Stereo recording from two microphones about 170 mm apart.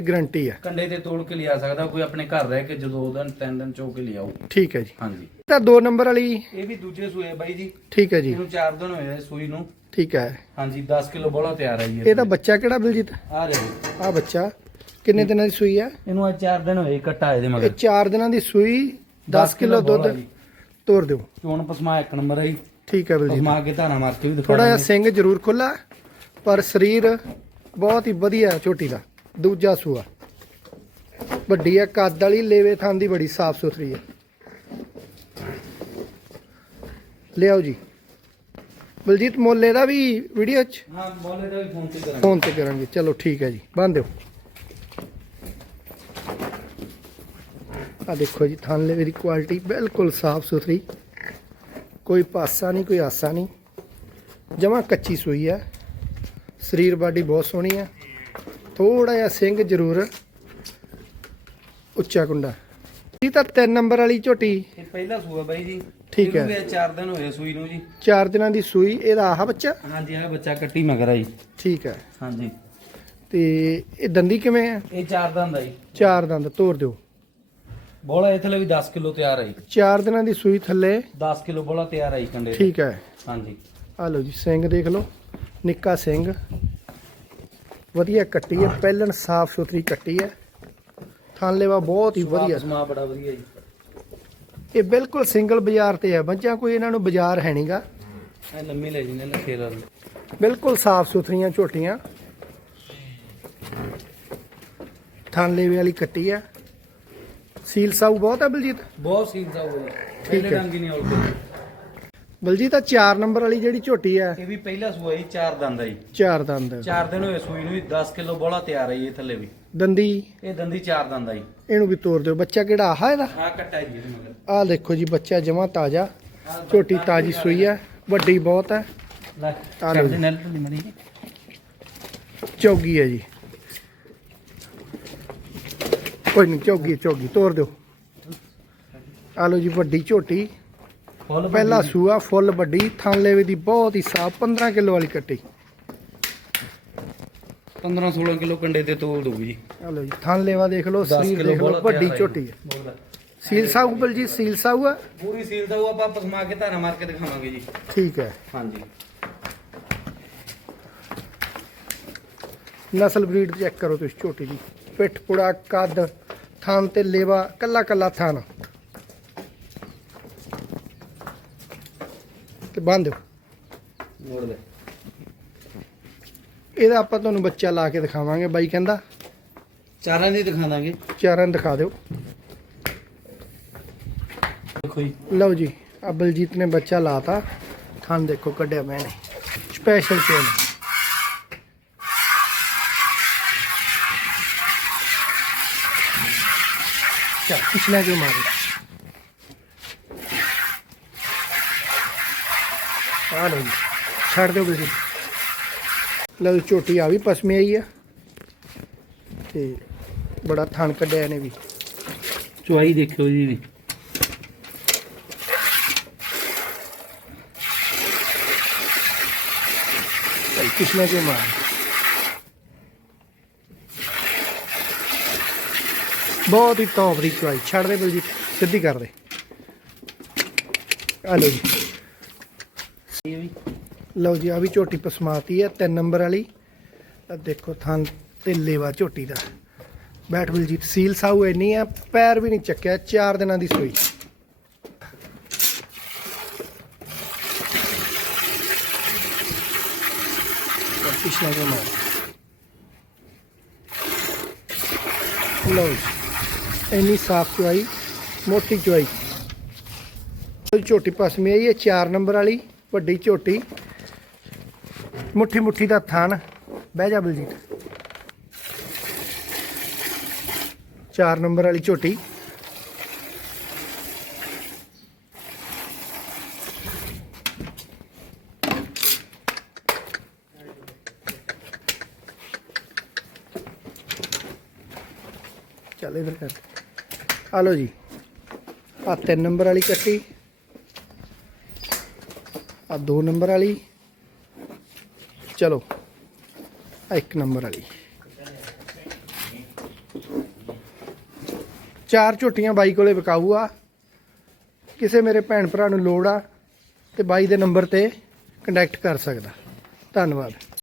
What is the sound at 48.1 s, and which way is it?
Speech, 5° right (ahead or behind).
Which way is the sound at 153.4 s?
10° right (ahead or behind).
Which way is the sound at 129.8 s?
20° right (ahead or behind).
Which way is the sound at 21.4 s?
15° left (ahead or behind).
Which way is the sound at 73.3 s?
10° right (ahead or behind).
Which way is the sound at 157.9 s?
15° right (ahead or behind).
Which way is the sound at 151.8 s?
10° right (ahead or behind).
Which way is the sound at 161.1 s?
15° right (ahead or behind).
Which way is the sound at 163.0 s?
5° right (ahead or behind).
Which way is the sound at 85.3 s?
Centre (ahead or behind).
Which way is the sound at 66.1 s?
5° right (ahead or behind).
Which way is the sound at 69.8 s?
50° left (ahead or behind).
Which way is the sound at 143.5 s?
5° right (ahead or behind).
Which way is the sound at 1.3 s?
25° left (ahead or behind).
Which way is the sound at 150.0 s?
5° right (ahead or behind).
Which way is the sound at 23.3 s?
30° left (ahead or behind).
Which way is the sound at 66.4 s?
15° left (ahead or behind).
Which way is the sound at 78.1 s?
35° left (ahead or behind).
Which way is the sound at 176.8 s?
Centre (ahead or behind).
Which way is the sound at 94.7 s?
Centre (ahead or behind).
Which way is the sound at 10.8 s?
5° left (ahead or behind).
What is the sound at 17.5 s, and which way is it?
Speech, centre (ahead or behind).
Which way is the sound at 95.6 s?
Centre (ahead or behind).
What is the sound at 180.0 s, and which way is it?
Speech, 60° right (ahead or behind).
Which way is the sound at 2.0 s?
Centre (ahead or behind).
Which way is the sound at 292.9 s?
5° right (ahead or behind).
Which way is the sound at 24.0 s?
30° left (ahead or behind).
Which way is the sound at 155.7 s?
90° right.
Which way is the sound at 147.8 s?
75° right (ahead or behind).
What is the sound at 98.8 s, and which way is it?
Speech, 40° right (ahead or behind).